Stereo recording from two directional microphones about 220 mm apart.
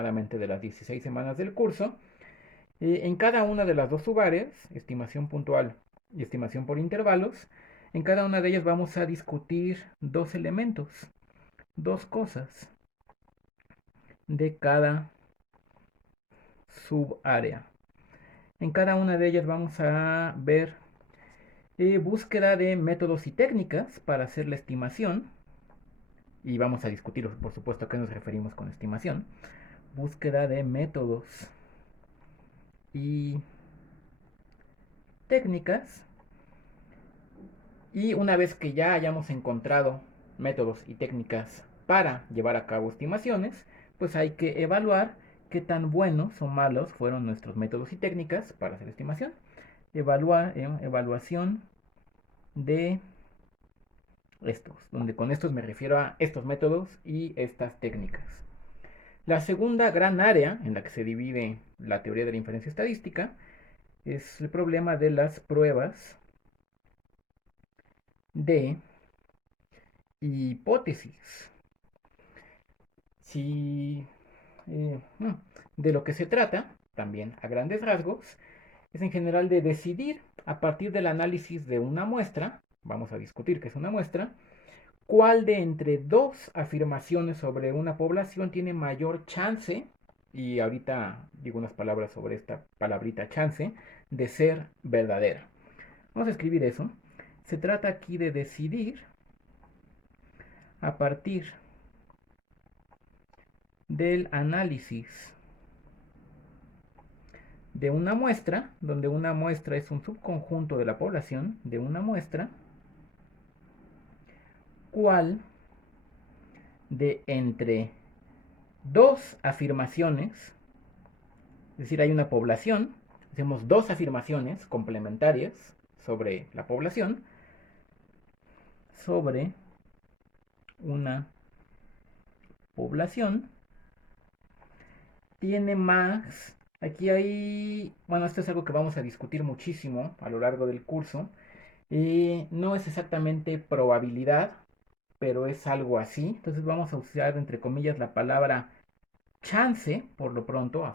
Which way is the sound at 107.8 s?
45° left (ahead or behind).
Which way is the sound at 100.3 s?
40° left (ahead or behind).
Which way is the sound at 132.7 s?
35° left (ahead or behind).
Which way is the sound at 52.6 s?
40° left (ahead or behind).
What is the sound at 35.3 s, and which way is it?
Speech, 45° left (ahead or behind).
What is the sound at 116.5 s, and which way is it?
Speech, 40° left (ahead or behind).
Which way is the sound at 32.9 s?
45° left (ahead or behind).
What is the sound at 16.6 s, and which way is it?
Speech, 45° left (ahead or behind).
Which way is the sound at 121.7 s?
40° left (ahead or behind).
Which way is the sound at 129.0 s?
40° left (ahead or behind).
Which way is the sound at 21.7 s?
45° left (ahead or behind).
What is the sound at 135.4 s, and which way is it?
Speech, 40° left (ahead or behind).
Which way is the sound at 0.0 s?
30° left (ahead or behind).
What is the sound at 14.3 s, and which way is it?
Speech, 45° left (ahead or behind).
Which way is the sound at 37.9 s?
45° left (ahead or behind).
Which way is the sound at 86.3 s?
40° left (ahead or behind).